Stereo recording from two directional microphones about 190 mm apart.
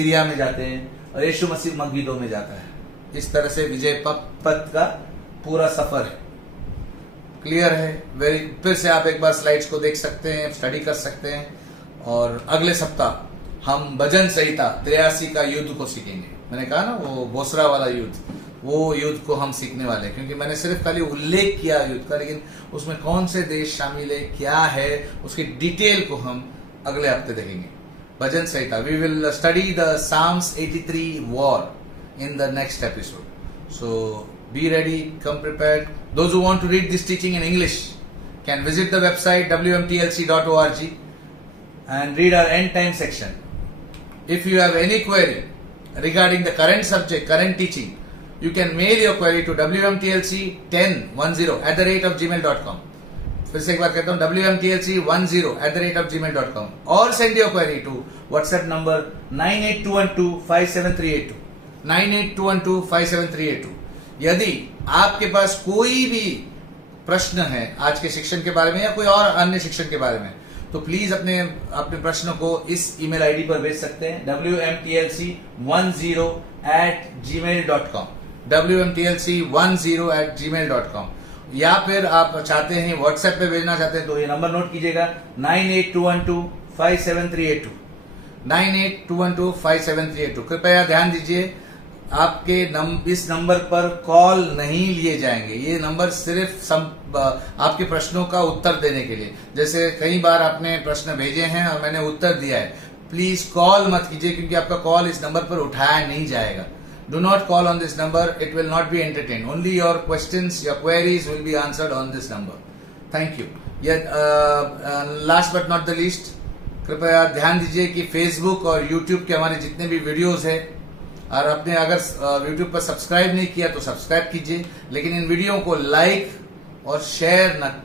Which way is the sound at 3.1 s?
20° right (ahead or behind).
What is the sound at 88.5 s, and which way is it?
Speech, 20° right (ahead or behind).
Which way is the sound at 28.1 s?
20° right (ahead or behind).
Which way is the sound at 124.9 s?
15° right (ahead or behind).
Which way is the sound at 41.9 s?
15° right (ahead or behind).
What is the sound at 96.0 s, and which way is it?
Speech, 20° right (ahead or behind).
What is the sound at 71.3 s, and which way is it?
Speech, 20° right (ahead or behind).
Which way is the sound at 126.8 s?
20° right (ahead or behind).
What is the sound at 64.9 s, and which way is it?
Speech, 20° right (ahead or behind).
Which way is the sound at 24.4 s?
20° right (ahead or behind).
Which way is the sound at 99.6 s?
20° right (ahead or behind).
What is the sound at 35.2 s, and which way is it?
Speech, 20° right (ahead or behind).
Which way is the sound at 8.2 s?
20° right (ahead or behind).